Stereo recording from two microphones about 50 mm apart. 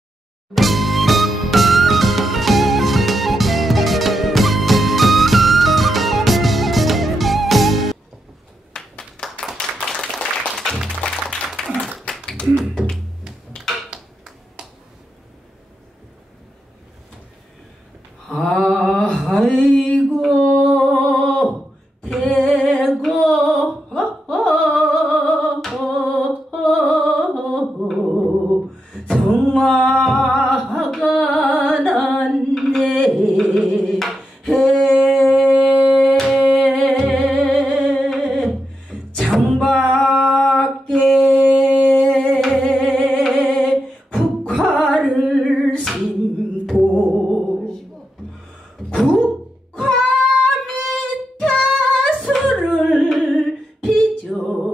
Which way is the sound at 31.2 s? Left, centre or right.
Left.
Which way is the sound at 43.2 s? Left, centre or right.
Centre.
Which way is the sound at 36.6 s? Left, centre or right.
Centre.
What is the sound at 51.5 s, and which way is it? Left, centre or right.
Female singing, centre.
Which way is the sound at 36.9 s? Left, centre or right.
Centre.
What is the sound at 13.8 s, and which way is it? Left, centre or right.
Finger snapping, centre.